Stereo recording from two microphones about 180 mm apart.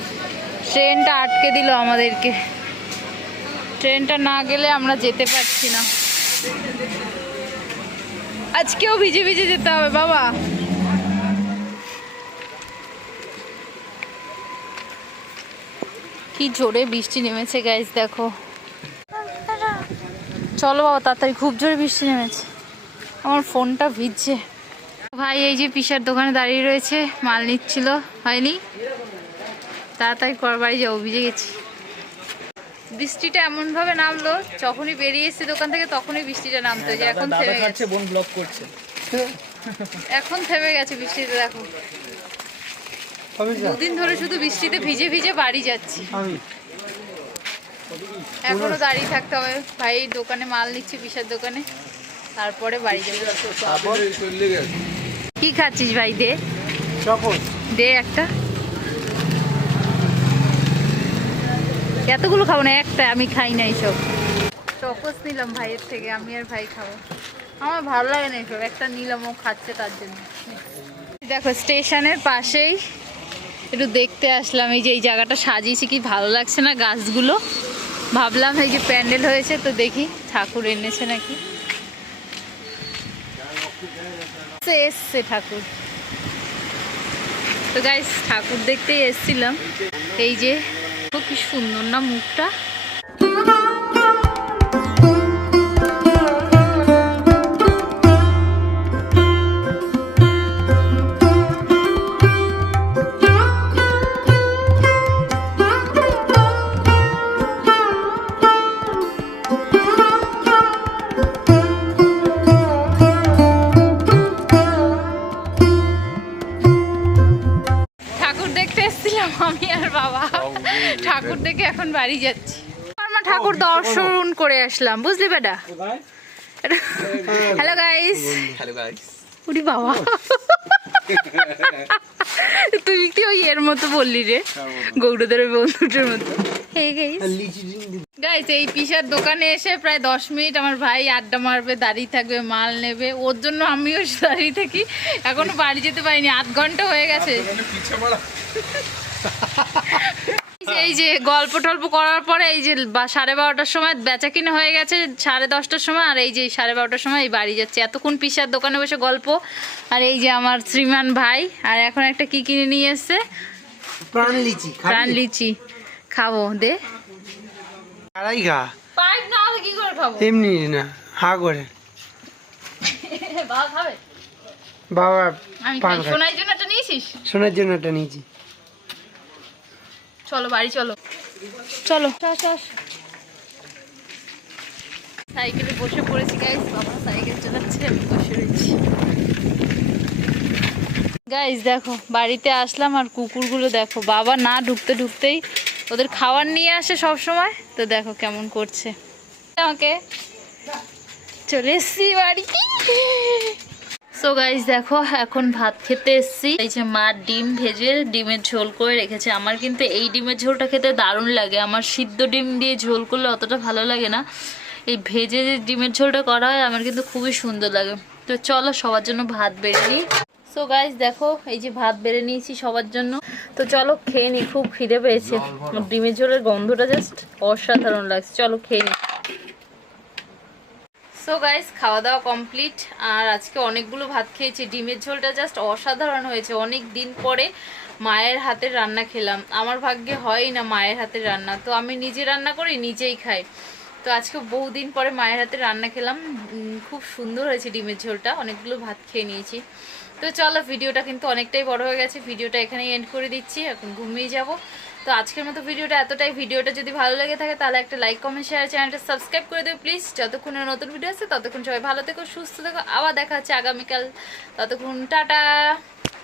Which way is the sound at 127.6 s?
15° right (ahead or behind).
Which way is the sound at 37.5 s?
80° right.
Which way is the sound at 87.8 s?
5° left (ahead or behind).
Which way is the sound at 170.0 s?
10° right (ahead or behind).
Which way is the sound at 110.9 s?
Centre (ahead or behind).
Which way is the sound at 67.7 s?
Centre (ahead or behind).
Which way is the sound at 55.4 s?
15° right (ahead or behind).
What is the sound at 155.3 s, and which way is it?
Speech, 5° right (ahead or behind).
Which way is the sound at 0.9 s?
15° right (ahead or behind).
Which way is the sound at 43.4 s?
35° right (ahead or behind).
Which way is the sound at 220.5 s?
Centre (ahead or behind).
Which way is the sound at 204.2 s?
5° left (ahead or behind).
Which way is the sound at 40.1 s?
5° right (ahead or behind).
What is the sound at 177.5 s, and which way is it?
Speech, 10° right (ahead or behind).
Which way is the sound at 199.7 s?
15° right (ahead or behind).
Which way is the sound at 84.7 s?
15° left (ahead or behind).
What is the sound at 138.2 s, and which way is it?
Speech, 10° right (ahead or behind).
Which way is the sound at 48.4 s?
10° right (ahead or behind).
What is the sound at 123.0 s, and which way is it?
Speech, 20° right (ahead or behind).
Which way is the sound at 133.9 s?
10° right (ahead or behind).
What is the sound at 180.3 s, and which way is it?
Speech, 5° right (ahead or behind).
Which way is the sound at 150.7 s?
Centre (ahead or behind).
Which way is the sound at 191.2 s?
5° right (ahead or behind).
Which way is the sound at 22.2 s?
15° right (ahead or behind).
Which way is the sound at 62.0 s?
10° left (ahead or behind).